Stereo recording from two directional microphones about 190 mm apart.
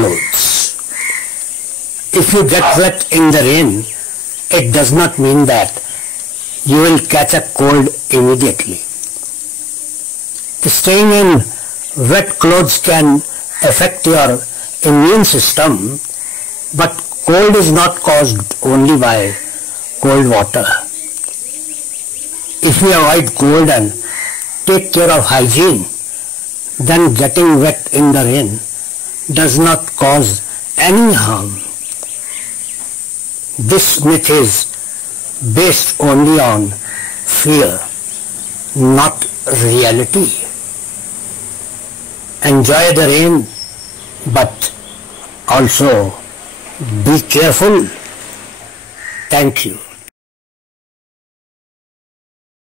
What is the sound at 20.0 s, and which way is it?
Speech, 10° left (ahead or behind).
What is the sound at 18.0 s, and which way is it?
Speech, 15° left (ahead or behind).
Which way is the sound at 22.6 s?
20° left (ahead or behind).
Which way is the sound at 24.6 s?
15° left (ahead or behind).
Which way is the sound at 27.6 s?
15° left (ahead or behind).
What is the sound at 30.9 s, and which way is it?
Speech, 10° left (ahead or behind).